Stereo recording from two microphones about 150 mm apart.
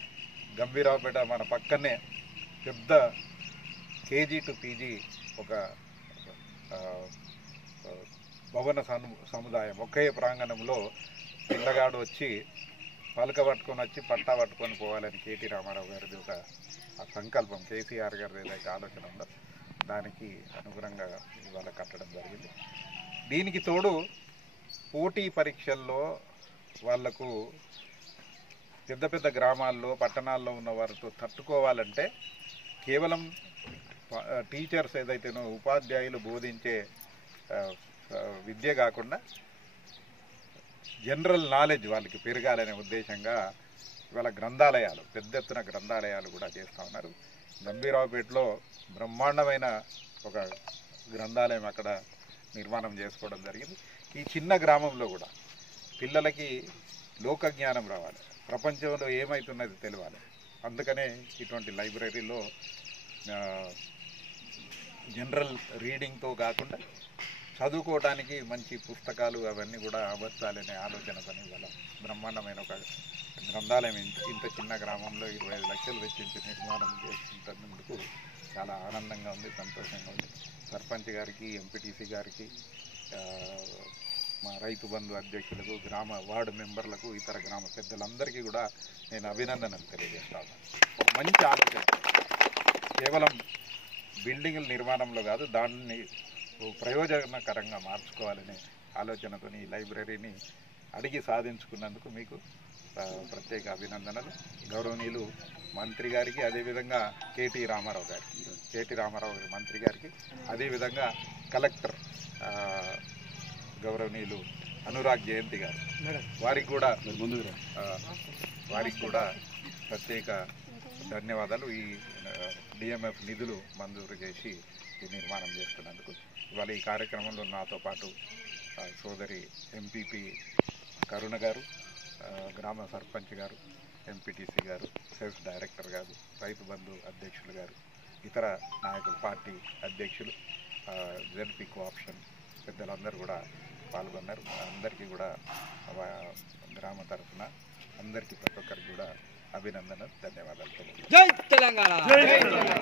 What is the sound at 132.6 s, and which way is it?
Speech, 5° left (ahead or behind).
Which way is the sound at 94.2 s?
Centre (ahead or behind).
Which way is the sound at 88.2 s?
5° left (ahead or behind).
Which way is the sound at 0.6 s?
Centre (ahead or behind).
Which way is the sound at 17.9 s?
Centre (ahead or behind).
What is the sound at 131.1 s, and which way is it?
Speech, centre (ahead or behind).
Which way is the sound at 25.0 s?
Centre (ahead or behind).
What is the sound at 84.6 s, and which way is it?
Speech, 5° left (ahead or behind).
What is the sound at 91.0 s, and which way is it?
Speech, 45° right (ahead or behind).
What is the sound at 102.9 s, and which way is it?
Speech, 5° left (ahead or behind).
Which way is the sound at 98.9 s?
Centre (ahead or behind).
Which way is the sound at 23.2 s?
5° right (ahead or behind).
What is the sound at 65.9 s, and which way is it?
Speech, centre (ahead or behind).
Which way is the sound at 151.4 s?
50° right (ahead or behind).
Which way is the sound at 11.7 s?
Centre (ahead or behind).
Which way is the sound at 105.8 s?
5° left (ahead or behind).